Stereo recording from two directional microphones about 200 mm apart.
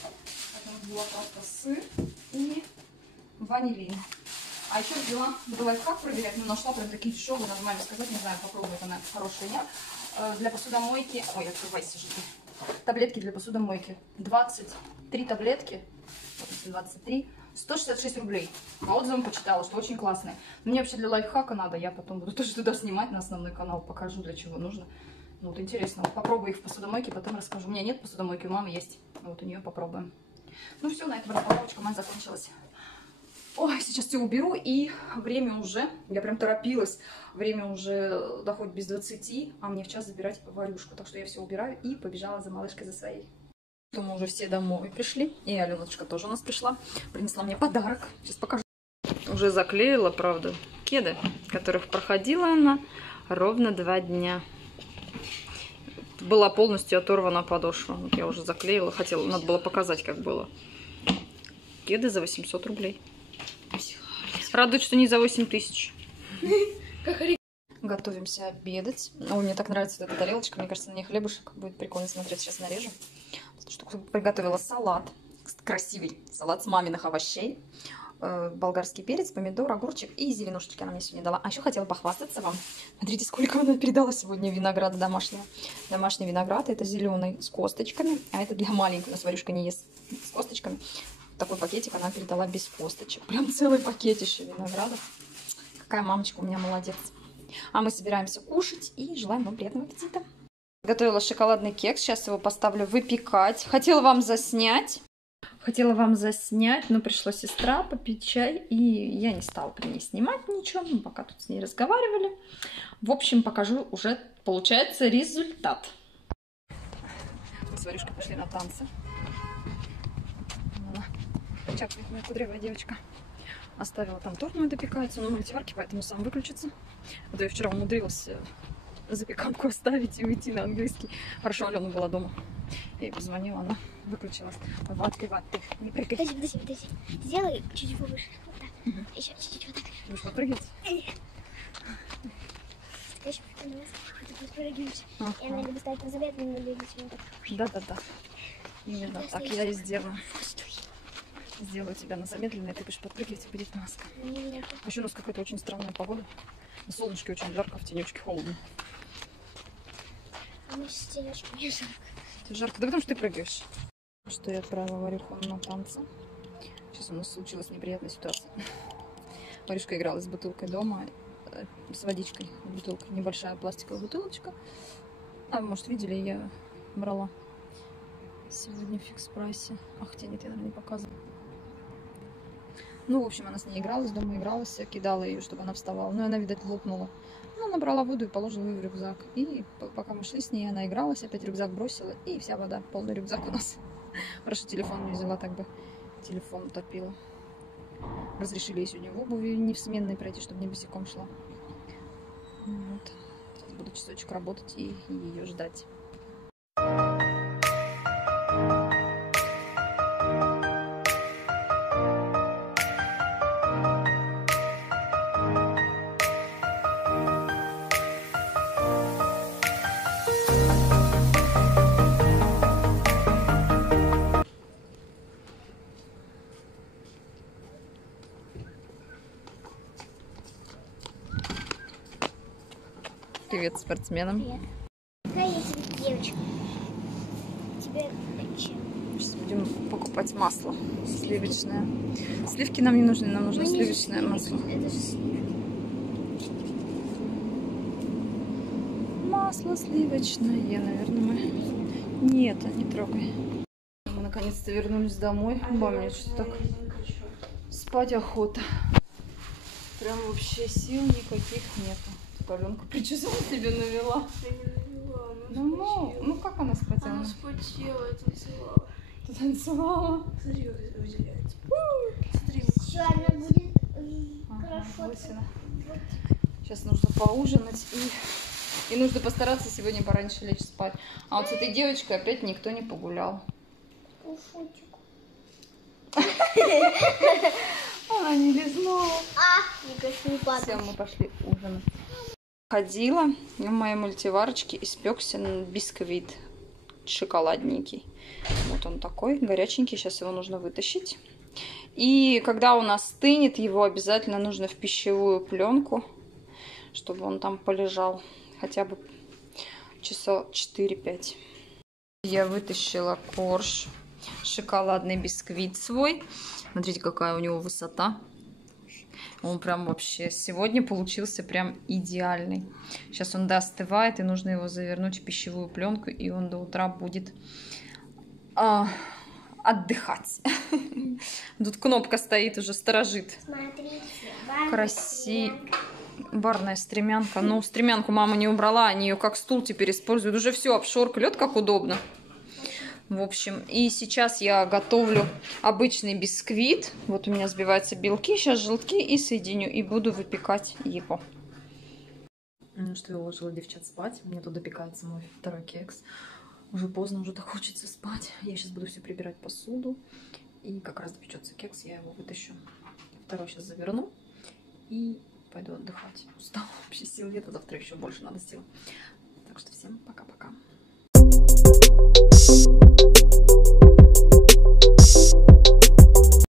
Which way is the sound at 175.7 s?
Centre (ahead or behind).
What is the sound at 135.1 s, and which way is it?
Speech, 5° right (ahead or behind).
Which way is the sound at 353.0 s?
10° left (ahead or behind).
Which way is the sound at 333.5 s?
20° left (ahead or behind).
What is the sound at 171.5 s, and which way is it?
Speech, 5° left (ahead or behind).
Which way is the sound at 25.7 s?
Centre (ahead or behind).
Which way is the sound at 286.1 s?
10° right (ahead or behind).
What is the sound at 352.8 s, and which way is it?
A woman's voice, 10° left (ahead or behind).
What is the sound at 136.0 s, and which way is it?
Speech, 15° left (ahead or behind).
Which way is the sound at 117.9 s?
15° left (ahead or behind).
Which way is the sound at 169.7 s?
Centre (ahead or behind).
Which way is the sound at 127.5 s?
Centre (ahead or behind).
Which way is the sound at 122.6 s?
5° left (ahead or behind).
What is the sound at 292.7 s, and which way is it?
Speech, centre (ahead or behind).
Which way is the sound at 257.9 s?
10° right (ahead or behind).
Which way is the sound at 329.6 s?
10° left (ahead or behind).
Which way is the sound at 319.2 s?
Centre (ahead or behind).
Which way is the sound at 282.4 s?
20° right (ahead or behind).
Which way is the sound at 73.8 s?
5° left (ahead or behind).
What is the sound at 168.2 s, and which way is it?
Speech, centre (ahead or behind).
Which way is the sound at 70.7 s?
Centre (ahead or behind).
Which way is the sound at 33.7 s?
Centre (ahead or behind).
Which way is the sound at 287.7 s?
10° right (ahead or behind).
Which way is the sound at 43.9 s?
5° left (ahead or behind).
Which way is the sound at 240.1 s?
10° left (ahead or behind).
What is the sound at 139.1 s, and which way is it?
Speech, 10° right (ahead or behind).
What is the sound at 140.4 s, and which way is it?
A woman's voice, 20° left (ahead or behind).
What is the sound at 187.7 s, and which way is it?
Speech, 5° left (ahead or behind).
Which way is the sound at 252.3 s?
5° left (ahead or behind).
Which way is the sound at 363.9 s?
5° left (ahead or behind).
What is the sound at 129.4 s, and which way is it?
Speech, 5° left (ahead or behind).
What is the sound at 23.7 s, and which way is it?
Speech, 10° left (ahead or behind).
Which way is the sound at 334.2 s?
Centre (ahead or behind).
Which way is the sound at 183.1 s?
5° left (ahead or behind).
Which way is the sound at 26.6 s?
10° left (ahead or behind).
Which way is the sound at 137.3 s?
5° left (ahead or behind).